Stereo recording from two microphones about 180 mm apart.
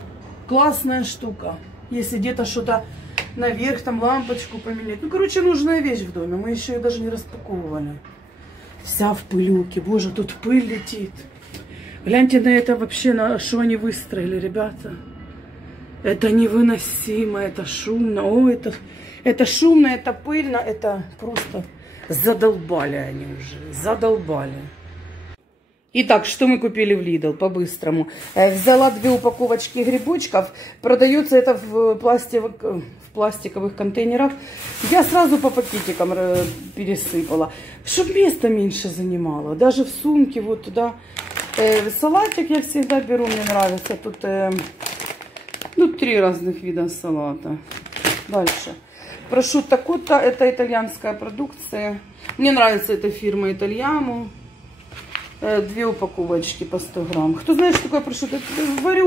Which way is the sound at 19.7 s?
20° left (ahead or behind).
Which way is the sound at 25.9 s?
5° left (ahead or behind).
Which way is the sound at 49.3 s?
20° left (ahead or behind).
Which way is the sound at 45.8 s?
10° left (ahead or behind).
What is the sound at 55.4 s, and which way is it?
A woman's voice, 10° left (ahead or behind).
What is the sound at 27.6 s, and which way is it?
Speech, 20° left (ahead or behind).